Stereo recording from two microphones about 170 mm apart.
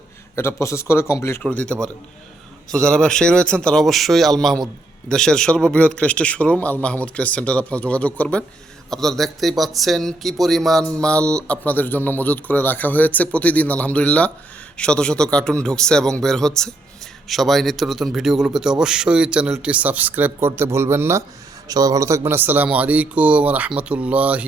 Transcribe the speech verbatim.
এটা প্রসেস করে কমপ্লিট করে দিতে পারেন। সো যারা ব্যবসায়ী রয়েছেন তারা অবশ্যই আল মাহমুদ, দেশের সর্ববৃহৎ ক্রেস্টের showroom Al Mahmud crest centre আপনারা যোগাযোগ করবেন। আপনারা দেখতেই পাচ্ছেন কি পরিমাণ মাল আপনাদের জন্য মজুত করে রাখা হয়েছে। প্রতিদিন আলহামদুলিল্লাহ শত শত কার্টুন ঢুকছে এবং বের হচ্ছে। সবাই নিত্য নতুন ভিডিওগুলো পেতে অবশ্যই চ্যানেলটি সাবস্ক্রাইব করতে ভুলবেন না। সবাই ভালো থাকবেন। আসসালামু আলাইকুম ওয়া রাহমাতুল্লাহি।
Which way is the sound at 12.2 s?
10° left (ahead or behind).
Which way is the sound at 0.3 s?
15° left (ahead or behind).